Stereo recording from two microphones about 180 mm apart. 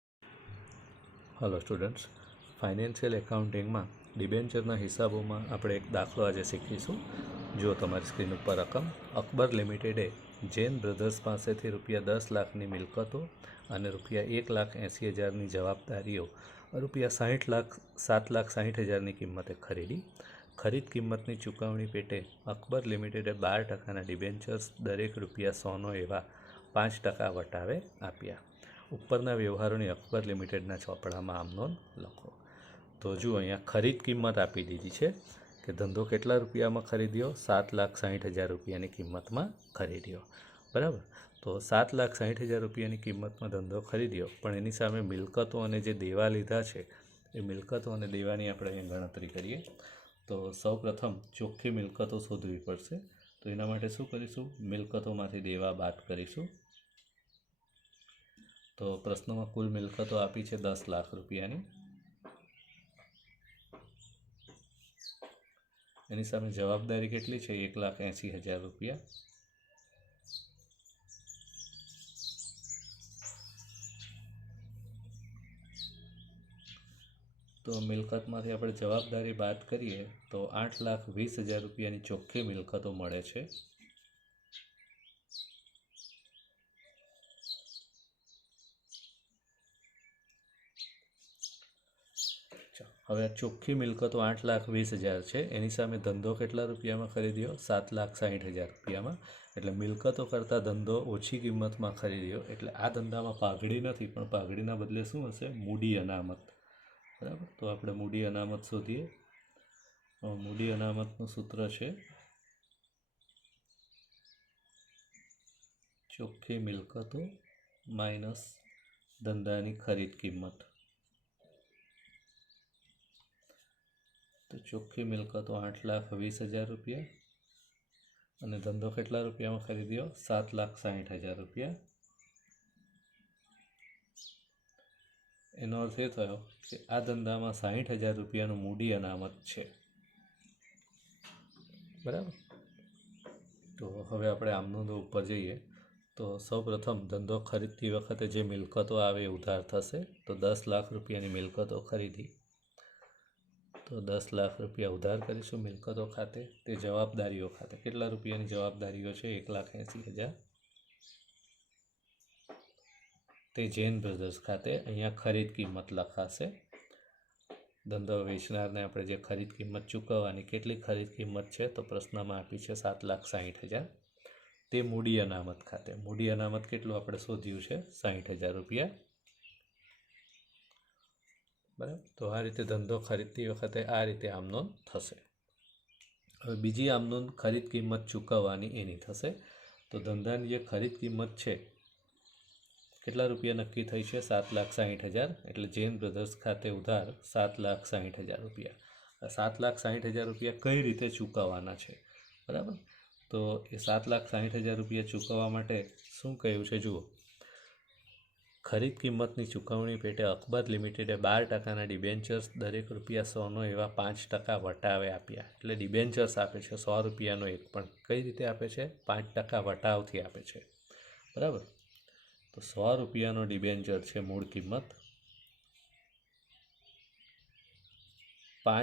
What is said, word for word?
Hello students, financial accounting में डिबेन्चरना हिसाबों में આપણે એક દાખલો આજે શીખીશું। જો તમારી સ્ક્રીન ઉપર રકમ અકબર લિમિટેડે જૈન બ્રધર્સ પાસેથી રૂપિયા દસ લાખની મિલકતો અને રૂપિયા એક લાખ એંસી હજારની જવાબદારીઓ રૂપિયા સાઠ લાખ સાત લાખ સાઠ હજારની કિંમતે ખરીદી। ખરીદ કિંમતની ચૂકવણી પેટે અકબર લિમિટેડે બાર ટકાના ડિબેન્ચર્સ દરેક રૂપિયા સોનો એવા પાંચ ટકા વટાવે આપ્યા। ઉપરના વ્યવહારોની અકબર લિમિટેડના ચોપડામાં આમ નોંધ લખો। તો જુઓ, અહીંયા ખરીદ કિંમત આપી દીધી છે કે ધંધો કેટલા રૂપિયામાં ખરીદ્યો, સાત લાખ સાઠ હજાર રૂપિયાની કિંમતમાં ખરીદ્યો, બરાબર। તો સાત લાખ સાઠ હજાર રૂપિયાની કિંમતમાં ધંધો ખરીદ્યો, પણ એની સામે મિલકતો અને જે દેવા લીધા છે એ મિલકતો અને દેવાની આપણે અહીંયા ગણતરી કરીએ। તો સૌપ્રથમ ચોખ્ખી મિલકતો શોધવી પડશે। તો એના માટે શું કરીશું, મિલકતોમાંથી દેવા બાદ કરીશું। તો પ્રશ્નમાં કુલ મિલકતો આપી છે દસ લાખ રૂપિયાની, એની સામે જવાબદારી કેટલી છે, એક લાખ એંસી હજાર રૂપિયા। તો મિલકતમાંથી આપણે જવાબદારી બાદ કરીએ તો આઠ લાખ વીસ હજાર રૂપિયાની ચોખ્ખી મિલકતો મળે છે। હવે ચોખ્ખી મિલકતો આઠ લાખ વીસ હજાર છે, એની સામે ધંધો કેટલા રૂપિયામાં ખરીદ્યો, સાત લાખ સાઠ હજાર રૂપિયામાં। એટલે મિલકતો કરતાં ધંધો ઓછી કિંમતમાં ખરીદ્યો, એટલે આ ધંધામાં પાઘડી નથી, પણ પાઘડીના બદલે શું હશે, મૂડી અનામત, બરાબર। તો આપણે મૂડી અનામત શોધીએ। મૂડી અનામતનું સૂત્ર છે ચોખ્ખી મિલકતો માઇનસ ધંધાની ખરીદ કિંમત। તો ચોખ્ખી મિલકતો આઠ લાખ વીસ હજાર રૂપિયા અને ધંધો કેટલા રૂપિયામાં ખરીદ્યો, સાત લાખ સાઠ હજાર રૂપિયા। એનો અર્થ એ થયો કે આ ધંધામાં સાઠ હજાર રૂપિયાનું મૂડી અનામત છે, બરાબર। તો હવે આપણે આમનોંધો ઉપર જઈએ। તો સૌપ્રથમ ધંધો ખરીદતી વખતે જે મિલકતો આવે એ ઉધાર થશે। તો દસ લાખ રૂપિયાની મિલકતો ખરીદી, તો દસ લાખ રૂપિયા ઉધાર કરીશું મિલકતો ખાતે। તે જવાબદારીઓ ખાતે કેટલા રૂપિયાની જવાબદારીઓ છે, એક લાખ એંસી હજાર। તે જૈન બ્રધર્સ ખાતે અહીંયા ખરીદ કિંમત લખાશે। ધંધો વેચનારને આપણે જે ખરીદ કિંમત ચૂકવવાની, કેટલી ખરીદ કિંમત છે, તો પ્રશ્નમાં આપી છે સાત લાખ સાઠ હજાર। તે મૂડી અનામત ખાતે, મૂડી અનામત કેટલું આપણે શોધ્યું છે, સાઠ હજાર રૂપિયા, બરાબર। તો આ રીતે ધંધો ખરીદતી વખતે આ રીતે આમનોંધ થશે। હવે બીજી આમનોંધ ખરીદ કિંમત ચૂકવવાની એની થશે। તો ધંધાની જે ખરીદ કિંમત છે કેટલા રૂપિયા નક્કી થઈ છે, સાત લાખ સાઠ હજાર। એટલે જૈન બ્રધર્સ ખાતે ઉધાર સાત લાખ સાઠ હજાર રૂપિયા। સાત લાખ સાઠ હજાર રૂપિયા કઈ રીતે ચૂકવવાના છે, બરાબર। તો એ સાત લાખ સાઠ હજાર રૂપિયા ચૂકવવા માટે શું કહ્યું છે, જુઓ, ખરીદ કિંમતની ચૂકવણી પેટે અકબર લિમિટેડે બાર ટકાના ડિબેન્ચર્સ દરેક રૂપિયા સોનો એવા પાંચ ટકા વટાવે આપ્યા। એટલે ડિબેન્ચર્સ આપે છે સો રૂપિયાનો એક, પણ કઈ રીતે આપે છે, પાંચ ટકા વટાવથી આપે છે, બરાબર। તો સો રૂપિયાનો ડિબેન્ચર છે મૂળ કિંમત,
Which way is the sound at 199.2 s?
30° right (ahead or behind).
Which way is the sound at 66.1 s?
35° right (ahead or behind).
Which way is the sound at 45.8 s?
15° right (ahead or behind).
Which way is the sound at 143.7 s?
25° right (ahead or behind).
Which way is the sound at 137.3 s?
40° right (ahead or behind).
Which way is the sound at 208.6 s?
30° right (ahead or behind).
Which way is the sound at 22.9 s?
10° right (ahead or behind).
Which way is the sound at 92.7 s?
30° right (ahead or behind).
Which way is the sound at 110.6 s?
45° right (ahead or behind).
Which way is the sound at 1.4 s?
20° right (ahead or behind).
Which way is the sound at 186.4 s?
30° right (ahead or behind).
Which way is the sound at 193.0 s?
35° right (ahead or behind).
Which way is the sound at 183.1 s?
25° right (ahead or behind).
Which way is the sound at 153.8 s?
40° right (ahead or behind).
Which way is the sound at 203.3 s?
45° right (ahead or behind).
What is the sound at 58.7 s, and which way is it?
Speech, 35° right (ahead or behind).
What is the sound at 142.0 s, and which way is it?
Speech, 20° right (ahead or behind).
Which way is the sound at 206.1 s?
35° right (ahead or behind).